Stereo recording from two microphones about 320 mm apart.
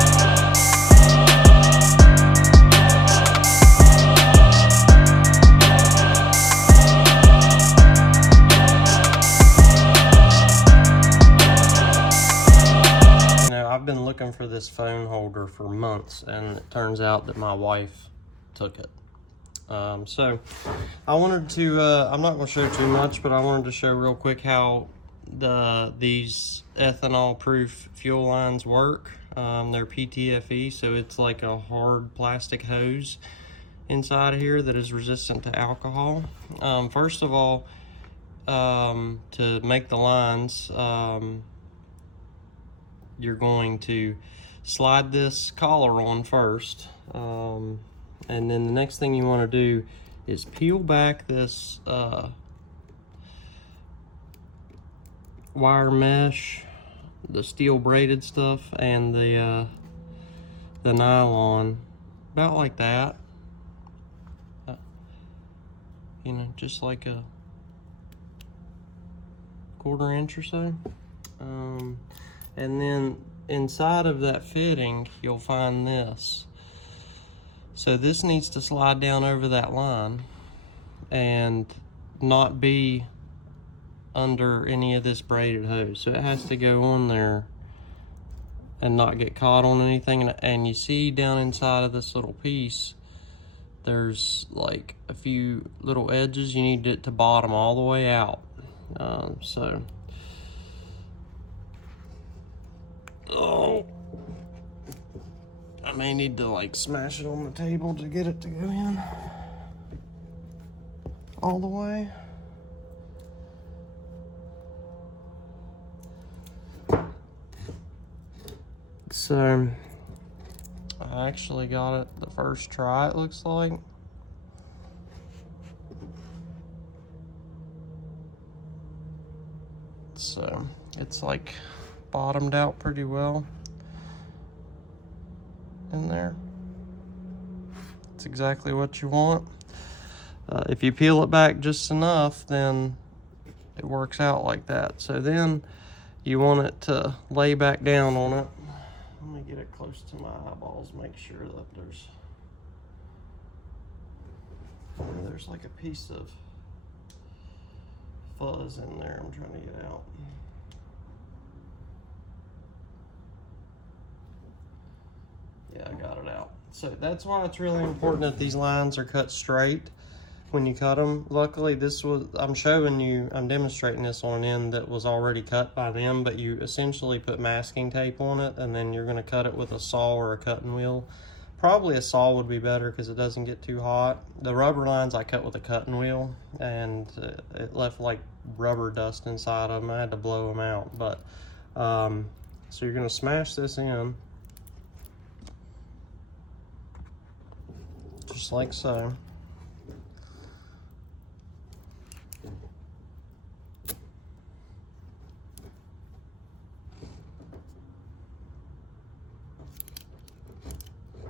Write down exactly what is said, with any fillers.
I've been looking for this phone holder for months, and it turns out that my wife took it. Um, so I wanted to, uh, I'm not going to show too much, but I wanted to show real quick how the these ethanol proof fuel lines work. Um, they're P T F E, so it's like a hard plastic hose inside here that is resistant to alcohol. Um, first of all, um, to make the lines, um, you're going to slide this collar on first, um, and then the next thing you want to do is peel back this uh, wire mesh, the steel braided stuff, and the uh, the nylon, about like that. Uh, you know, just like a quarter inch or so. Um, And then inside of that fitting, you'll find this. So this needs to slide down over that line and not be under any of this braided hose. So it has to go on there and not get caught on anything. And you see down inside of this little piece, there's like a few little edges. You need it to bottom all the way out. Um, so... Oh, I may need to like smash it on the table to get it to go in all the way. So I actually got it the first try, it looks like. So it's like bottomed out pretty well in there. It's exactly what you want. Uh, if you peel it back just enough, then it works out like that. So then you want it to lay back down on it. Let me get it close to my eyeballs, make sure that there's there's like a piece of fuzz in there I'm trying to get out. Yeah, I got it out. So that's why it's really important that these lines are cut straight when you cut them. Luckily, this was, I'm showing you, I'm demonstrating this on an end that was already cut by them, but you essentially put masking tape on it, and then you're going to cut it with a saw or a cutting wheel. Probably a saw would be better because it doesn't get too hot. The rubber lines I cut with a cutting wheel, and it left like rubber dust inside of them. I had to blow them out. But um, so you're going to smash this in. Just like so.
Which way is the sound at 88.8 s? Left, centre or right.
Centre.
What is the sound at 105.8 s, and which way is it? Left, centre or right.
Speech, centre.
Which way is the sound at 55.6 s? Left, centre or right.
Left.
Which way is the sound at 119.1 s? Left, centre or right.
Centre.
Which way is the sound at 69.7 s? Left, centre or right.
Centre.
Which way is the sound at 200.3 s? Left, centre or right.
Centre.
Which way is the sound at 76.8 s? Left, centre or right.
Centre.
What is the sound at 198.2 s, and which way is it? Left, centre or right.
Speech, centre.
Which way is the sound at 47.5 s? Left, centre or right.
Centre.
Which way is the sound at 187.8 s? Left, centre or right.
Centre.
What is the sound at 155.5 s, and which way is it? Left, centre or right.
Speech, centre.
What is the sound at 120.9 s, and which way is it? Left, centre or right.
Speech, centre.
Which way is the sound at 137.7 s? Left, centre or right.
Centre.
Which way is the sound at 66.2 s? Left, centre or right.
Centre.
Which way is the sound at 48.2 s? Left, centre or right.
Centre.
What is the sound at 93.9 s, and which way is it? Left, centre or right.
Speech, centre.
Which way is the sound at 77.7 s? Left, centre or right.
Centre.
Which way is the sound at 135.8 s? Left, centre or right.
Centre.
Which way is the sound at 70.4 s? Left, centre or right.
Centre.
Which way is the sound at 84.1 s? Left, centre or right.
Centre.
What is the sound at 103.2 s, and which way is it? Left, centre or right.
Grunt, centre.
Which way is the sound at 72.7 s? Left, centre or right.
Centre.